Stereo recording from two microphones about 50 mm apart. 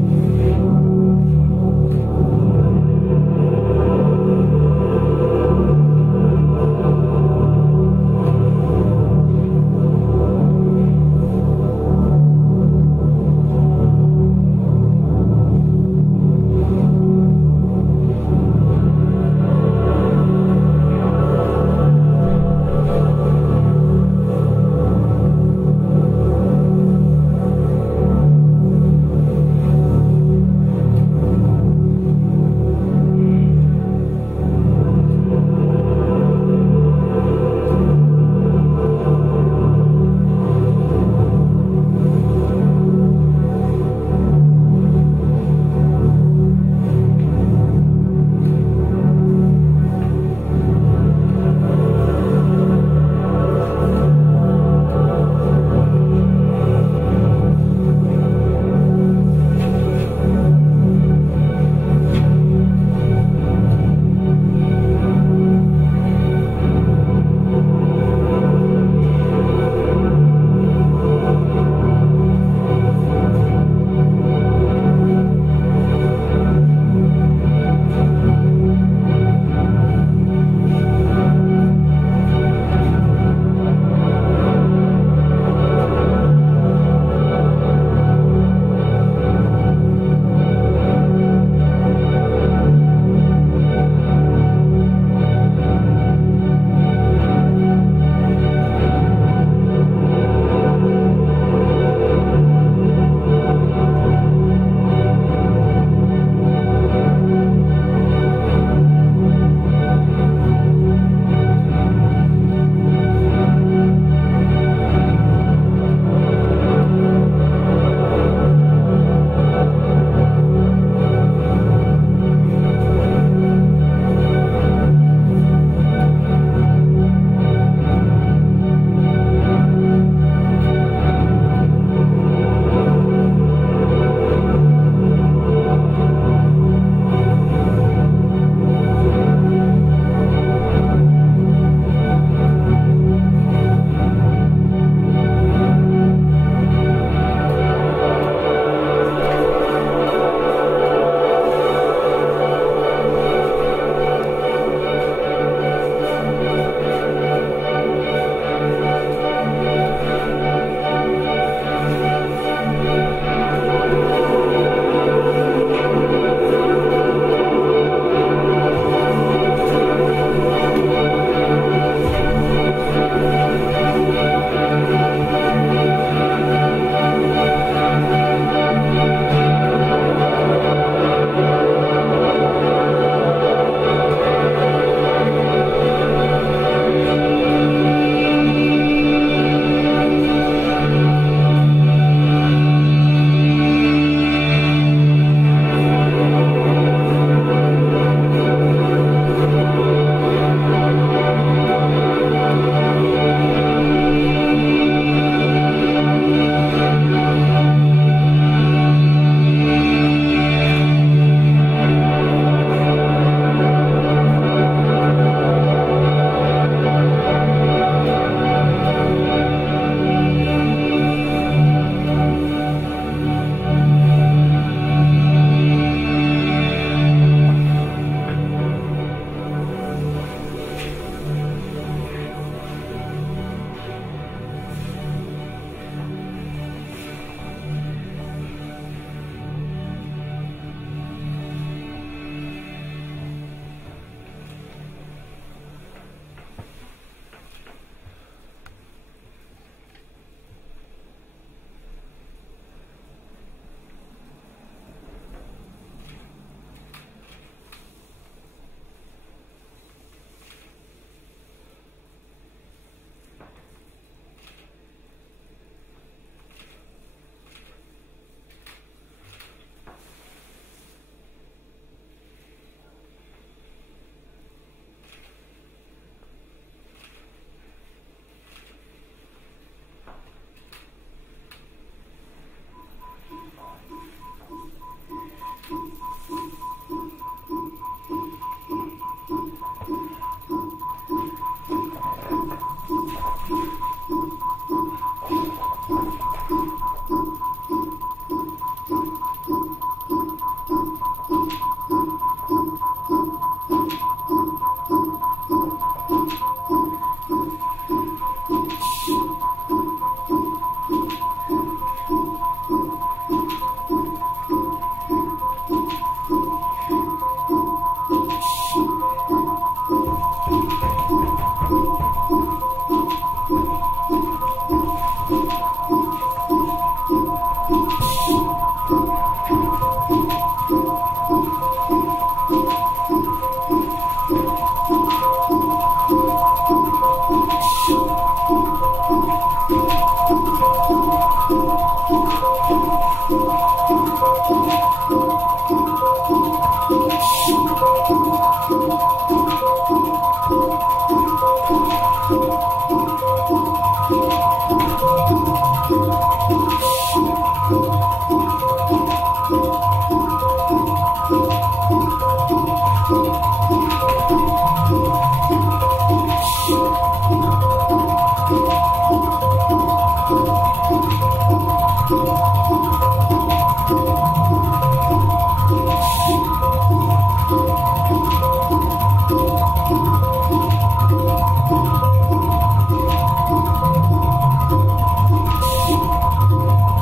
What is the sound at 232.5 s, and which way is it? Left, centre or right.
Music, centre.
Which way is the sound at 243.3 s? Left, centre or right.
Right.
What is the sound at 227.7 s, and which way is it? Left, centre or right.
Music, centre.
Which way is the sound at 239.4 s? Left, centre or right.
Right.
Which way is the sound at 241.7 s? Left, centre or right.
Right.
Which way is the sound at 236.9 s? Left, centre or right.
Right.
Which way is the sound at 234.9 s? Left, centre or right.
Right.